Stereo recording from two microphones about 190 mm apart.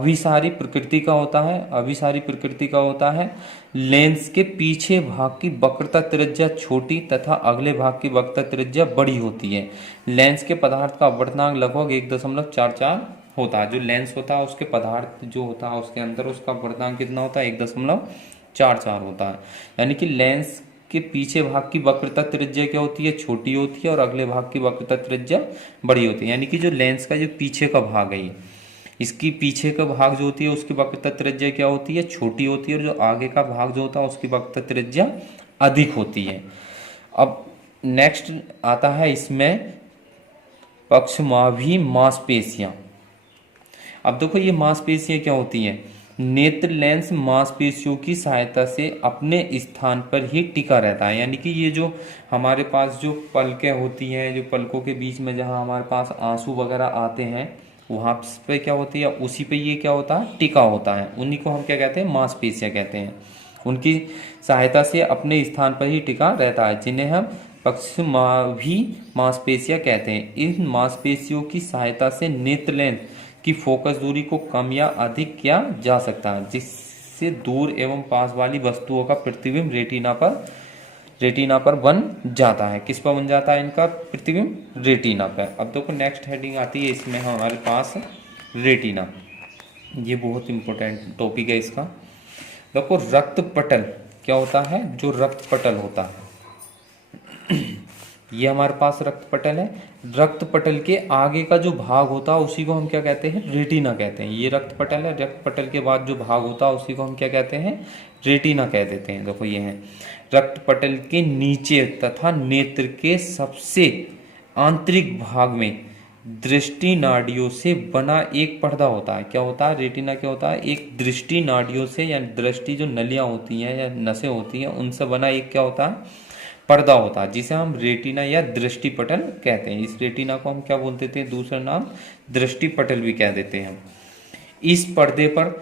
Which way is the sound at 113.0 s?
35° right (ahead or behind).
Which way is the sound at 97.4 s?
30° right (ahead or behind).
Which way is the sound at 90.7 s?
40° right (ahead or behind).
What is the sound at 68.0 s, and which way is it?
Speech, 30° right (ahead or behind).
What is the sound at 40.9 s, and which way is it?
Speech, 35° right (ahead or behind).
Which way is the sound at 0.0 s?
30° right (ahead or behind).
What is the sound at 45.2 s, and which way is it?
Speech, 35° right (ahead or behind).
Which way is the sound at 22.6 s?
30° right (ahead or behind).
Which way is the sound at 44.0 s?
35° right (ahead or behind).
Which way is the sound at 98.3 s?
35° right (ahead or behind).